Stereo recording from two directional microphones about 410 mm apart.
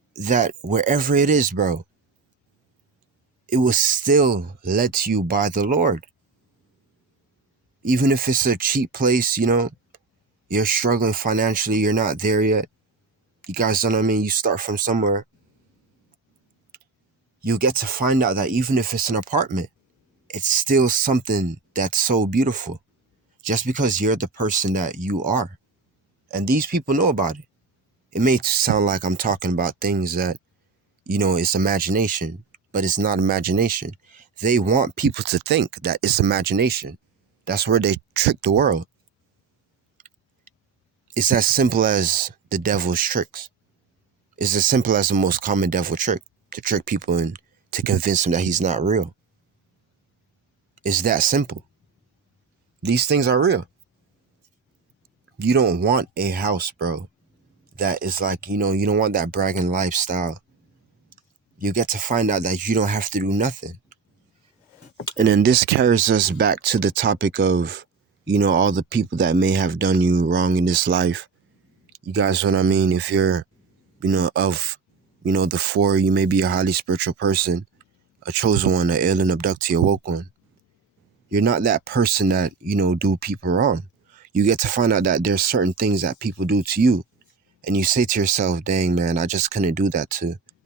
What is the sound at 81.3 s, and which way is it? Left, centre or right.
Speech, right.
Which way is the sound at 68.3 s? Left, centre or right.
Right.